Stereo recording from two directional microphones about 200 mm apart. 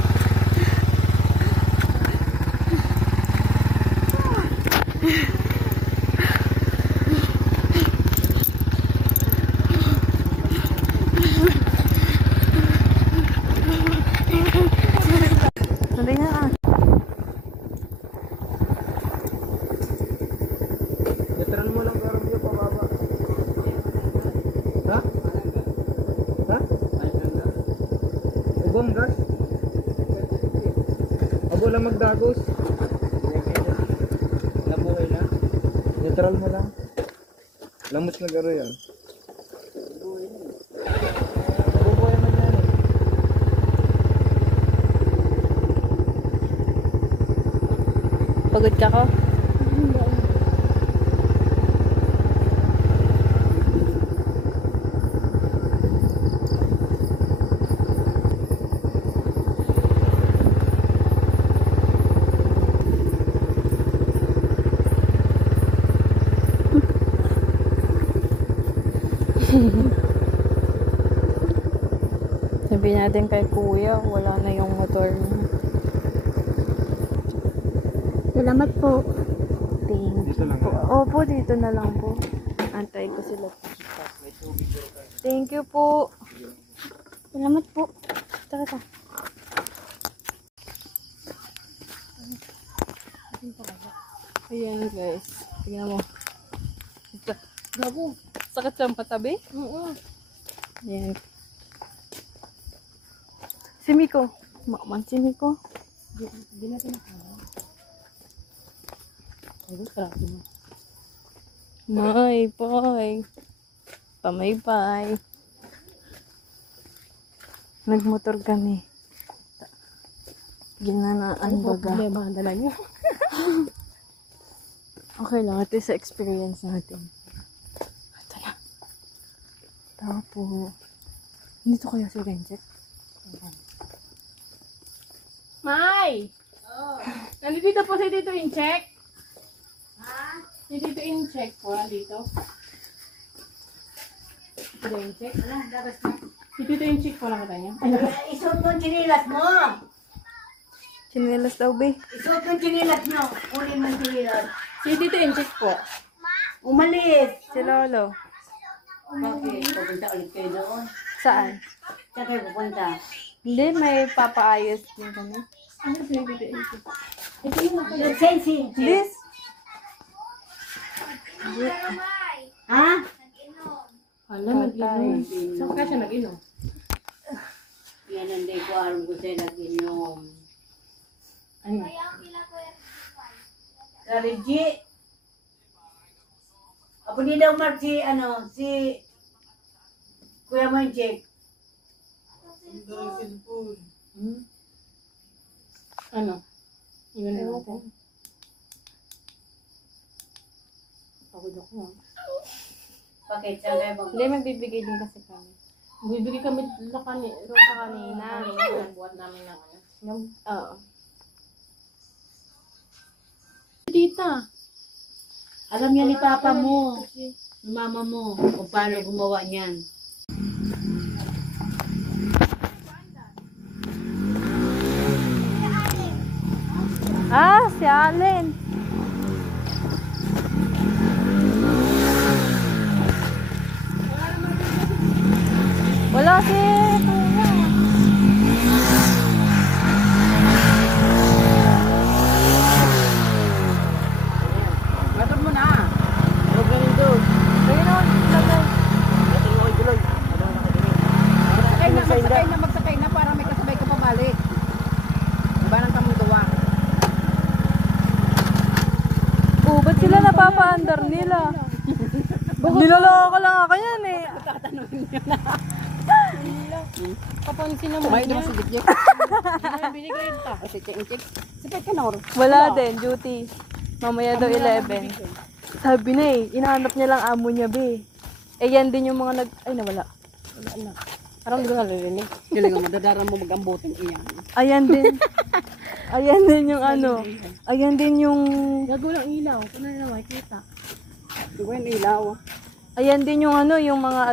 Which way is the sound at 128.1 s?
30° left (ahead or behind).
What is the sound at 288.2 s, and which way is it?
Speech, centre (ahead or behind).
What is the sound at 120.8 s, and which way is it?
Speech, 25° left (ahead or behind).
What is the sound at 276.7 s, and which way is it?
Speech, 5° right (ahead or behind).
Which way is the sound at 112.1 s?
30° left (ahead or behind).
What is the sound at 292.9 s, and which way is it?
Speech, centre (ahead or behind).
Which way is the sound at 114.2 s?
35° left (ahead or behind).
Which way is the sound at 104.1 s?
35° left (ahead or behind).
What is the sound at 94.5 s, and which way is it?
Speech, 20° right (ahead or behind).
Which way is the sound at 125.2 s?
25° left (ahead or behind).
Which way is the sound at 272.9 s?
20° left (ahead or behind).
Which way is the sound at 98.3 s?
5° right (ahead or behind).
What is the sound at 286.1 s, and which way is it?
Speech, 20° right (ahead or behind).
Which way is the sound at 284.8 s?
60° right (ahead or behind).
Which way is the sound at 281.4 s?
15° right (ahead or behind).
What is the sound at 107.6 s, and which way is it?
Chicken, 5° left (ahead or behind).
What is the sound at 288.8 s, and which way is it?
Speech, 60° right (ahead or behind).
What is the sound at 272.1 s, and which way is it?
Speech, centre (ahead or behind).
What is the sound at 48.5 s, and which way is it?
Speech, 30° right (ahead or behind).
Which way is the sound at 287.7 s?
15° right (ahead or behind).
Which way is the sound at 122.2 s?
40° left (ahead or behind).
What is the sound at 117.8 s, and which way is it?
Speech, 15° left (ahead or behind).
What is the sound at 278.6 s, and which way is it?
Speech, centre (ahead or behind).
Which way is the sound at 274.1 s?
5° right (ahead or behind).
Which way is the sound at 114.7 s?
20° left (ahead or behind).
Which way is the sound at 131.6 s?
20° left (ahead or behind).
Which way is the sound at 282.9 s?
55° right (ahead or behind).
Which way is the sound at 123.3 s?
25° left (ahead or behind).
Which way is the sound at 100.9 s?
10° left (ahead or behind).